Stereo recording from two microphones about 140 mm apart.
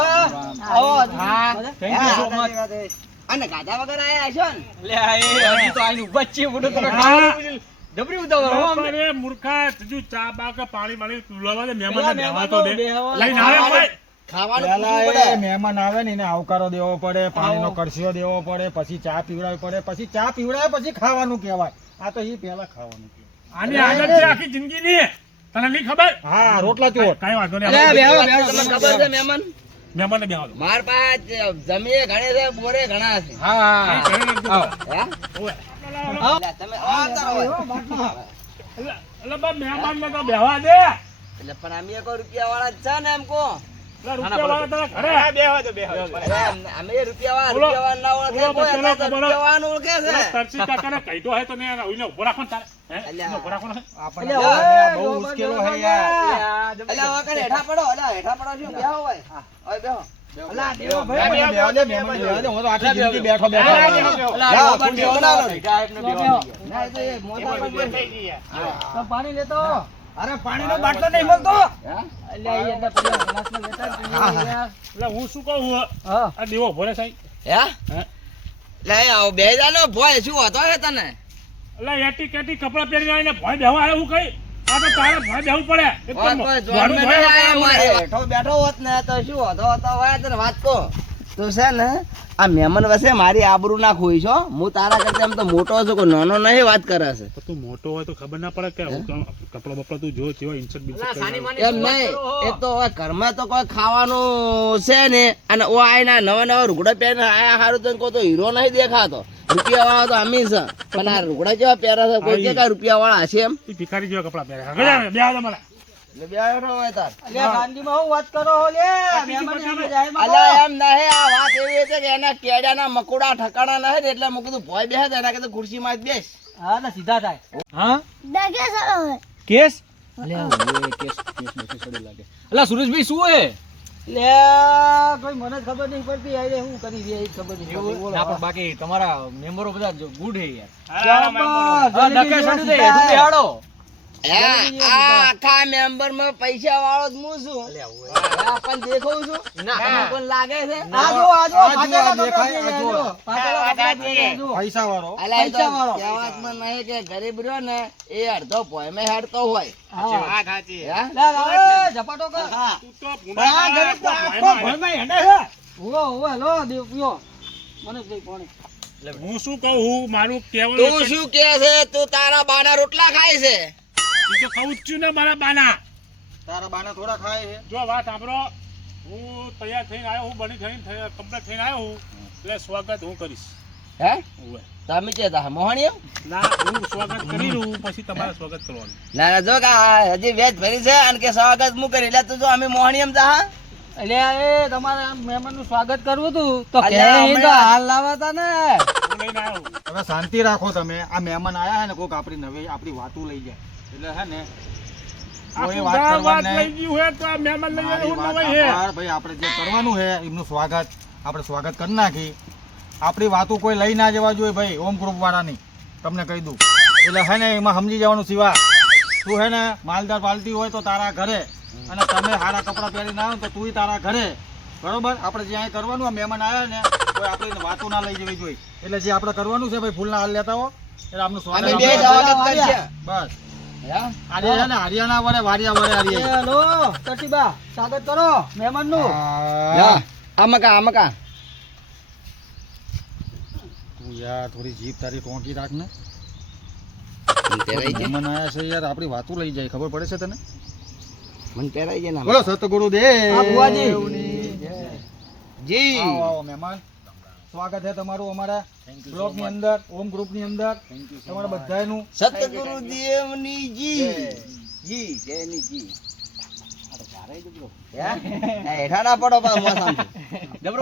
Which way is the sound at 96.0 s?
45° right (ahead or behind).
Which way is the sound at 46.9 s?
40° right (ahead or behind).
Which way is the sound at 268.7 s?
20° left (ahead or behind).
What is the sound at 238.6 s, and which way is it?
Speech, 15° right (ahead or behind).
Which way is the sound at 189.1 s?
80° right.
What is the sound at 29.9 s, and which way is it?
Speech, 40° right (ahead or behind).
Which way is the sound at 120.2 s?
70° right (ahead or behind).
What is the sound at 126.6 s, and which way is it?
Speech, 5° left (ahead or behind).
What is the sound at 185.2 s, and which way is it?
Speech, 70° right (ahead or behind).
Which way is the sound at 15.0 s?
55° right (ahead or behind).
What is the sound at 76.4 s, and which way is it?
Speech, 35° right (ahead or behind).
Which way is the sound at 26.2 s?
85° right.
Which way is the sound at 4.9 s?
Centre (ahead or behind).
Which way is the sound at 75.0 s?
25° right (ahead or behind).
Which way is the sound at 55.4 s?
55° right (ahead or behind).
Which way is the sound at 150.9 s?
Centre (ahead or behind).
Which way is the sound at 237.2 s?
35° right (ahead or behind).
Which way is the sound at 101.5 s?
25° right (ahead or behind).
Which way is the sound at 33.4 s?
35° right (ahead or behind).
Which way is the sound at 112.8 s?
45° right (ahead or behind).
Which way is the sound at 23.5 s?
Centre (ahead or behind).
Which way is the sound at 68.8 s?
60° right (ahead or behind).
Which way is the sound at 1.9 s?
20° right (ahead or behind).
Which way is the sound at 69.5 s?
Centre (ahead or behind).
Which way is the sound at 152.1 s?
25° right (ahead or behind).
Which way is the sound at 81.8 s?
5° left (ahead or behind).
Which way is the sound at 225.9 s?
Centre (ahead or behind).